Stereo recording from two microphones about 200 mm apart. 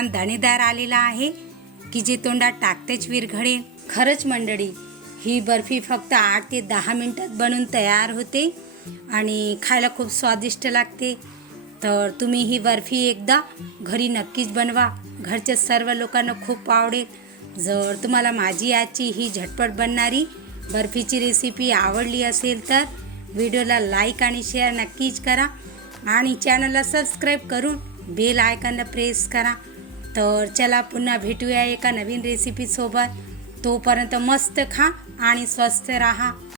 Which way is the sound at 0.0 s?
45° right (ahead or behind).